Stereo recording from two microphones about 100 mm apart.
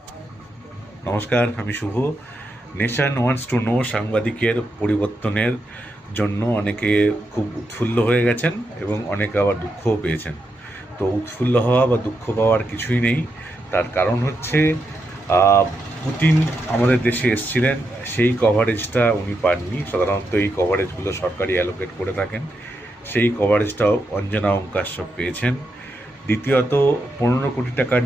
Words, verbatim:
নমস্কার, আমি শুভ। Nation wants to know সাংবাদিকের পরিবর্তনের জন্য অনেকে খুব উৎফুল্ল হয়ে গেছেন এবং অনেকে আবার দুঃখও পেয়েছেন। তো উৎফুল্ল হওয়া বা দুঃখ পাওয়ার কিছুই নেই। তার কারণ হচ্ছে পুতিন আমাদের দেশে এসেছিলেন, সেই কভারেজটা উনি পাননি। সাধারণত এই কভারেজগুলো সরকারি অ্যালোকেট করে থাকেন, সেই কভারেজটাও অঞ্জনা ওম কাশ্যপ পেয়েছেন। দ্বিতীয়ত, পনেরো কোটি টাকার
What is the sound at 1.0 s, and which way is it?
Speech, 20° left (ahead or behind).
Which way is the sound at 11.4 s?
20° left (ahead or behind).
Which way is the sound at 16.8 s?
10° left (ahead or behind).